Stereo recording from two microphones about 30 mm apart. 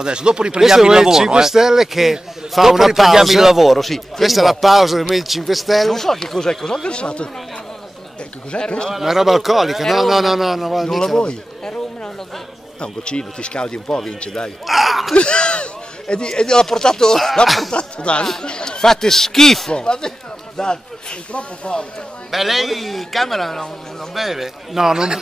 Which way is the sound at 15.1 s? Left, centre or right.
Left.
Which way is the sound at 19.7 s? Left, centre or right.
Left.